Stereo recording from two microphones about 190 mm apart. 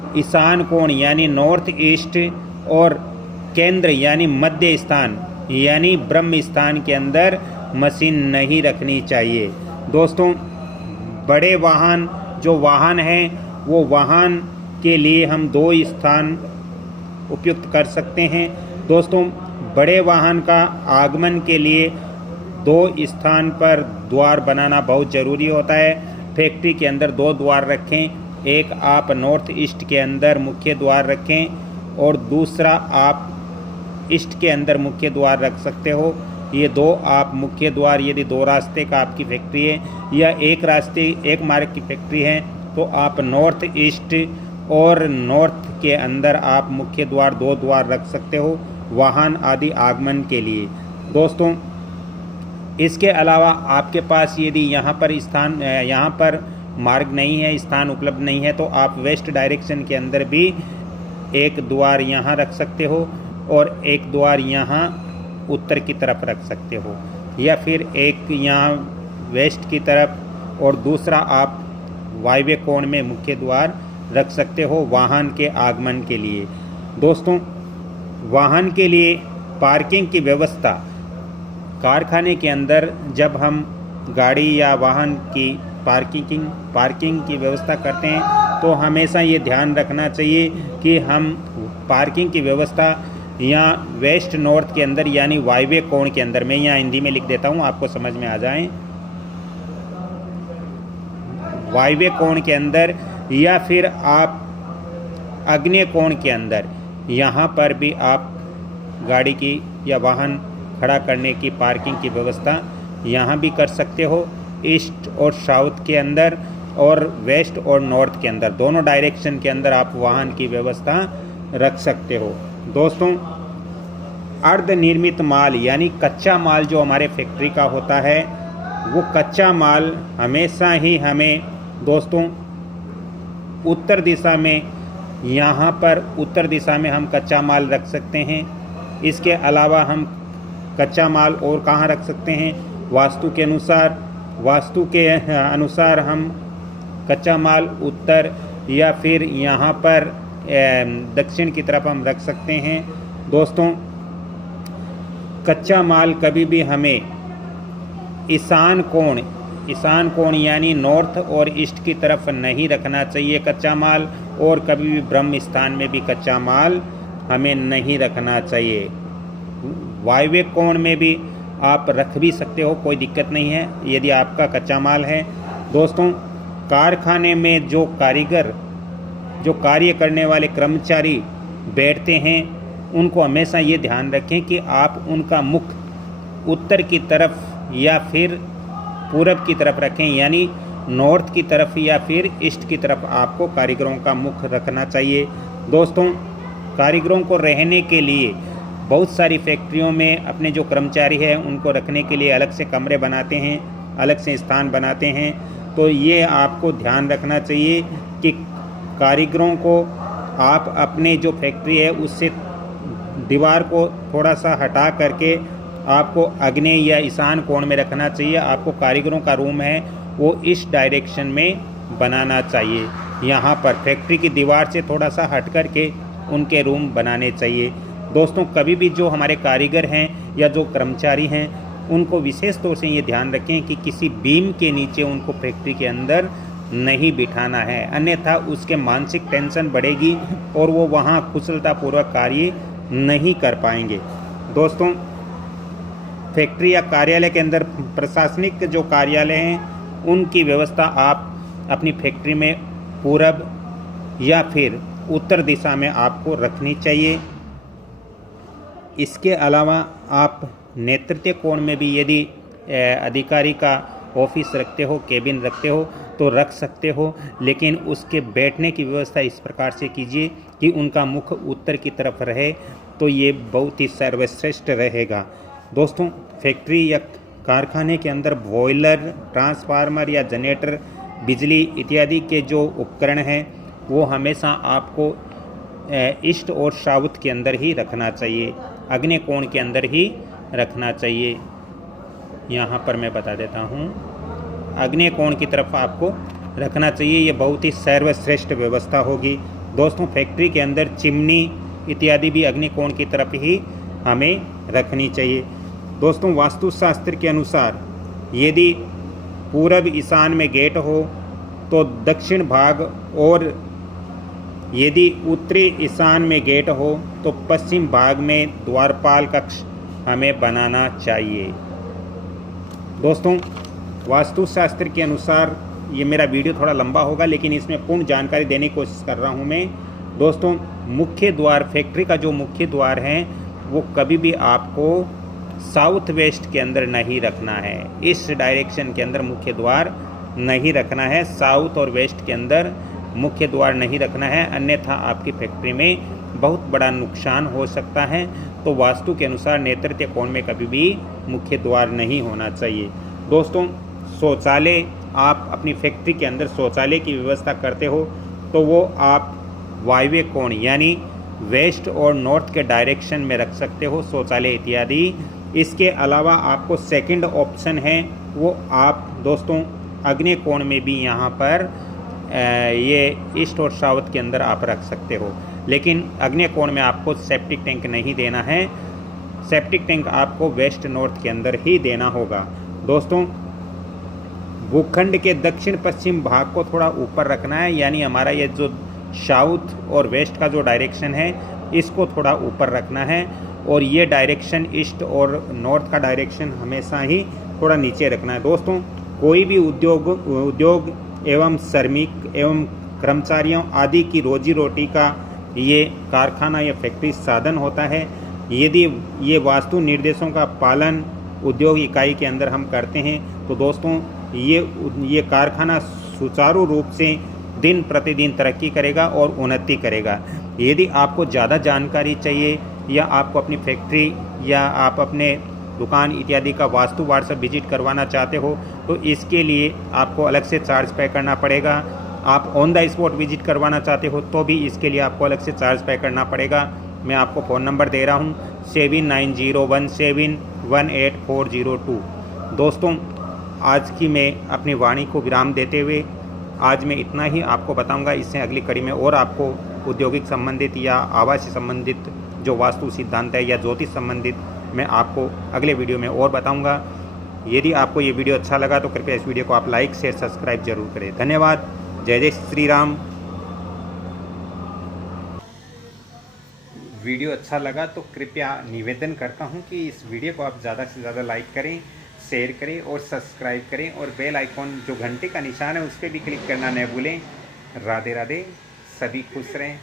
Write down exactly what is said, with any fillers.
ईशान कोण यानी north east और केंद्र यानी मध्य स्थान यानी ब्रह्म स्थान के अंदर मशीन नहीं रखनी चाहिए। दोस्तों, बड़े वाहन जो वाहन हैं वो वाहन के लिए हम दो स्थान उपयुक्त कर सकते हैं। दोस्तों, बड़े वाहन का आगमन के लिए दो स्थान पर द्वार बनाना बहुत ज़रूरी होता है। फैक्ट्री के अंदर दो द्वार रखें, एक आप नॉर्थ ईस्ट के अंदर मुख्य द्वार रखें और दूसरा आप ईस्ट के अंदर मुख्य द्वार रख सकते हो। ये दो आप मुख्य द्वार, यदि दो रास्ते का आपकी फैक्ट्री है या एक रास्ते एक मार्ग की फैक्ट्री है तो आप नॉर्थ ईस्ट और नॉर्थ के अंदर आप मुख्य द्वार दो द्वार रख सकते हो वाहन आदि आगमन के लिए। दोस्तों, इसके अलावा आपके पास यदि यहाँ पर स्थान यहाँ पर मार्ग नहीं है, स्थान उपलब्ध नहीं है, तो आप वेस्ट डायरेक्शन के अंदर भी एक द्वार यहाँ रख सकते हो और एक द्वार यहाँ उत्तर की तरफ रख सकते हो, या फिर एक यहाँ वेस्ट की तरफ और दूसरा आप वायव्य कोण में मुख्य द्वार रख सकते हो वाहन के आगमन के लिए। दोस्तों, वाहन के लिए पार्किंग की व्यवस्था कारखाने के अंदर जब हम गाड़ी या वाहन की पार्किंग पार्किंग की व्यवस्था करते हैं तो हमेशा ये ध्यान रखना चाहिए कि हम पार्किंग की व्यवस्था यहाँ वेस्ट नॉर्थ के अंदर यानी वायव्य कोण के अंदर, मैं यहाँ हिंदी में लिख देता हूँ आपको समझ में आ जाए, वायव्य कोण के अंदर या फिर आप आग्नेय कोण के अंदर, यहाँ पर भी आप गाड़ी की या वाहन खड़ा करने की पार्किंग की व्यवस्था यहाँ भी कर सकते हो, ईस्ट और साउथ के अंदर और वेस्ट और नॉर्थ के अंदर, दोनों डायरेक्शन के अंदर आप वाहन की व्यवस्था रख सकते हो। दोस्तों, अर्धनिर्मित माल यानी कच्चा माल जो हमारे फैक्ट्री का होता है वो कच्चा माल हमेशा ही हमें दोस्तों उत्तर दिशा में, यहाँ पर उत्तर दिशा में हम कच्चा माल रख सकते हैं। इसके अलावा हम कच्चा माल और कहाँ रख सकते हैं, वास्तु के अनुसार वास्तु के अनुसार हम कच्चा माल उत्तर या फिर यहाँ पर दक्षिण की तरफ हम रख सकते हैं। दोस्तों, कच्चा माल कभी भी हमें ईशान कोण ईशान कोण यानी नॉर्थ और ईस्ट की तरफ नहीं रखना चाहिए कच्चा माल, और कभी भी ब्रह्म स्थान में भी कच्चा माल हमें नहीं रखना चाहिए। वायव्य कोण में भी आप रख भी सकते हो, कोई दिक्कत नहीं है यदि आपका कच्चा माल है। दोस्तों, कारखाने में जो कारीगर जो कार्य करने वाले कर्मचारी बैठते हैं उनको हमेशा ये ध्यान रखें कि आप उनका मुख उत्तर की तरफ या फिर पूरब की तरफ रखें, यानी नॉर्थ की तरफ या फिर ईस्ट की तरफ आपको कारीगरों का मुख रखना चाहिए। दोस्तों, कारीगरों को रहने के लिए बहुत सारी फैक्ट्रियों में अपने जो कर्मचारी हैं उनको रखने के लिए अलग से कमरे बनाते हैं, अलग से स्थान बनाते हैं। तो ये आपको ध्यान रखना चाहिए कि कारीगरों को आप अपने जो फैक्ट्री है उससे दीवार को थोड़ा सा हटा करके आपको आग्नेय या ईशान कोण में रखना चाहिए। आपको कारीगरों का रूम है वो इस डायरेक्शन में बनाना चाहिए, यहाँ पर फैक्ट्री की दीवार से थोड़ा सा हट कर के उनके रूम बनाने चाहिए। दोस्तों, कभी भी जो हमारे कारीगर हैं या जो कर्मचारी हैं उनको विशेष तौर से ये ध्यान रखें कि किसी बीम के नीचे उनको फैक्ट्री के अंदर नहीं बिठाना है, अन्यथा उसके मानसिक टेंशन बढ़ेगी और वो वहाँ कुशलतापूर्वक कार्य नहीं कर पाएंगे। दोस्तों, फैक्ट्री या कार्यालय के अंदर प्रशासनिक जो कार्यालय हैं उनकी व्यवस्था आप अपनी फैक्ट्री में पूरब या फिर उत्तर दिशा में आपको रखनी चाहिए। इसके अलावा आप नेतृत्व कोण में भी यदि अधिकारी का ऑफिस रखते हो, केबिन रखते हो तो रख सकते हो, लेकिन उसके बैठने की व्यवस्था इस प्रकार से कीजिए कि उनका मुख उत्तर की तरफ रहे, तो ये बहुत ही सर्वश्रेष्ठ रहेगा। दोस्तों, फैक्ट्री या कारखाने के अंदर बॉयलर, ट्रांसफार्मर या जनरेटर, बिजली इत्यादि के जो उपकरण हैं वो हमेशा आपको ईस्ट और साउथ के अंदर ही रखना चाहिए, आग्नेय कोण के अंदर ही रखना चाहिए। यहाँ पर मैं बता देता हूँ, आग्नेय कोण की तरफ आपको रखना चाहिए। ये बहुत ही सर्वश्रेष्ठ व्यवस्था होगी। दोस्तों, फैक्ट्री के अंदर चिमनी इत्यादि भी अग्नि कोण की तरफ ही हमें रखनी चाहिए। दोस्तों, वास्तुशास्त्र के अनुसार यदि पूरब ईशान में गेट हो तो दक्षिण भाग, और यदि उत्तरी ईशान में गेट हो तो पश्चिम भाग में द्वारपाल कक्ष हमें बनाना चाहिए। दोस्तों, वास्तुशास्त्र के अनुसार ये मेरा वीडियो थोड़ा लंबा होगा, लेकिन इसमें पूर्ण जानकारी देने की कोशिश कर रहा हूँ मैं। दोस्तों, मुख्य द्वार, फैक्ट्री का जो मुख्य द्वार है वो कभी भी आपको साउथ वेस्ट के अंदर नहीं रखना है, इस डायरेक्शन के अंदर मुख्य द्वार नहीं रखना है, साउथ और वेस्ट के अंदर मुख्य द्वार नहीं रखना है, अन्यथा आपकी फैक्ट्री में बहुत बड़ा नुकसान हो सकता है। तो वास्तु के अनुसार नेतृत्व कोण में कभी भी मुख्य द्वार नहीं होना चाहिए। दोस्तों, शौचालय, आप अपनी फैक्ट्री के अंदर शौचालय की व्यवस्था करते हो तो वो आप वायव्य कोण यानी वेस्ट और नॉर्थ के डायरेक्शन में रख सकते हो शौचालय इत्यादि। इसके अलावा आपको सेकंड ऑप्शन है वो आप दोस्तों आग्नेय कोण में भी यहाँ पर ये ईस्ट और साउथ के अंदर आप रख सकते हो, लेकिन आग्नेय कोण में आपको सेप्टिक टैंक नहीं देना है, सेप्टिक टैंक आपको वेस्ट नॉर्थ के अंदर ही देना होगा। दोस्तों, भूखंड के दक्षिण पश्चिम भाग को थोड़ा ऊपर रखना है, यानी हमारा ये जो साउथ और वेस्ट का जो डायरेक्शन है इसको थोड़ा ऊपर रखना है, और ये डायरेक्शन ईस्ट और नॉर्थ का डायरेक्शन हमेशा ही थोड़ा नीचे रखना है। दोस्तों, कोई भी उद्योग उद्योग एवं श्रमिक एवं कर्मचारियों आदि की रोजी रोटी का ये कारखाना या फैक्ट्री साधन होता है। यदि ये वास्तु निर्देशों का पालन उद्योग इकाई के अंदर हम करते हैं तो दोस्तों ये ये कारखाना सुचारू रूप से दिन प्रतिदिन तरक्की करेगा और उन्नति करेगा। यदि आपको ज़्यादा जानकारी चाहिए या आपको अपनी फैक्ट्री या आप अपने दुकान इत्यादि का वास्तु व्हाट्सएप विजिट करवाना चाहते हो तो इसके लिए आपको अलग से चार्ज पे करना पड़ेगा। आप ऑन द स्पॉट विजिट करवाना चाहते हो तो भी इसके लिए आपको अलग से चार्ज पे करना पड़ेगा। मैं आपको फ़ोन नंबर दे रहा हूँ seven nine zero one seven one eight four zero two. दोस्तों, आज की मैं अपनी वाणी को विराम देते हुए आज मैं इतना ही आपको बताऊंगा। इससे अगली कड़ी में और आपको औद्योगिक संबंधित या आवास से संबंधित जो वास्तु सिद्धांत है या ज्योतिष संबंधित मैं आपको अगले वीडियो में और बताऊंगा। यदि आपको ये वीडियो अच्छा लगा तो कृपया इस वीडियो को आप लाइक शेयर सब्सक्राइब जरूर करें। धन्यवाद। जय जय श्री राम। वीडियो अच्छा लगा तो कृपया निवेदन करता हूँ कि इस वीडियो को आप ज़्यादा से ज़्यादा लाइक करें, शेयर करें और सब्सक्राइब करें, और बेल आइकॉन जो घंटे का निशान है उस पर भी क्लिक करना न भूलें। राधे राधे। सभी खुश रहें।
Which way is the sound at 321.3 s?
15° right (ahead or behind).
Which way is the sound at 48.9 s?
20° right (ahead or behind).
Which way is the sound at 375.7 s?
15° right (ahead or behind).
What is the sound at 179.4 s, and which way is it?
A man's voice, 20° right (ahead or behind).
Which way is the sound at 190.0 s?
15° right (ahead or behind).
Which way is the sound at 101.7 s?
20° right (ahead or behind).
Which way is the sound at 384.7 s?
15° right (ahead or behind).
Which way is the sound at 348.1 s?
20° right (ahead or behind).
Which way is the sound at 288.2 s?
15° right (ahead or behind).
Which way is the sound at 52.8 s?
20° right (ahead or behind).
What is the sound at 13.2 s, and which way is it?
A man's voice, 20° right (ahead or behind).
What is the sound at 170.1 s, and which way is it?
A man's voice, 20° right (ahead or behind).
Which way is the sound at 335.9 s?
20° right (ahead or behind).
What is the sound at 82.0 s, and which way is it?
A man's voice, 20° right (ahead or behind).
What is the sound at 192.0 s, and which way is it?
Speech, 15° right (ahead or behind).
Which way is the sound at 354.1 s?
15° right (ahead or behind).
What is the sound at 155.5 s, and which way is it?
A man's voice, 20° right (ahead or behind).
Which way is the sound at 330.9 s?
20° right (ahead or behind).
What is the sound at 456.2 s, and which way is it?
Speech, 15° right (ahead or behind).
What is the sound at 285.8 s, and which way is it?
Speech, 15° right (ahead or behind).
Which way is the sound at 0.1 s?
20° right (ahead or behind).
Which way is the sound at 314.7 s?
20° right (ahead or behind).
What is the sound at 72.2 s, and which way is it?
A man's voice, 20° right (ahead or behind).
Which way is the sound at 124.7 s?
15° right (ahead or behind).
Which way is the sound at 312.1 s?
20° right (ahead or behind).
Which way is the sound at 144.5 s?
20° right (ahead or behind).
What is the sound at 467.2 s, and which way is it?
Speech, 5° right (ahead or behind).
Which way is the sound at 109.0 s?
20° right (ahead or behind).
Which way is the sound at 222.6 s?
20° right (ahead or behind).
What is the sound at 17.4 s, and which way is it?
A man's voice, 20° right (ahead or behind).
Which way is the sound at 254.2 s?
20° right (ahead or behind).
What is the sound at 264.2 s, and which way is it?
A man's voice, 15° right (ahead or behind).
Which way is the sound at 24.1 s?
20° right (ahead or behind).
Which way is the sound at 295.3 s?
20° right (ahead or behind).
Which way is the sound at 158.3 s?
20° right (ahead or behind).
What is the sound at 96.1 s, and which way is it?
Speech, 15° right (ahead or behind).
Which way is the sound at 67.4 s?
20° right (ahead or behind).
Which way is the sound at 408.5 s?
15° right (ahead or behind).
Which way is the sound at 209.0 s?
15° right (ahead or behind).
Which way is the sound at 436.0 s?
70° right (ahead or behind).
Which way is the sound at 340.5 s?
15° right (ahead or behind).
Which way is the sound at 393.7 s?
20° right (ahead or behind).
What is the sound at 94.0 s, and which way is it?
A man's voice, 20° right (ahead or behind).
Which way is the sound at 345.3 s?
15° right (ahead or behind).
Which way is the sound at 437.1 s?
15° right (ahead or behind).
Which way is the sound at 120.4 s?
20° right (ahead or behind).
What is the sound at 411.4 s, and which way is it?
Speech, 15° right (ahead or behind).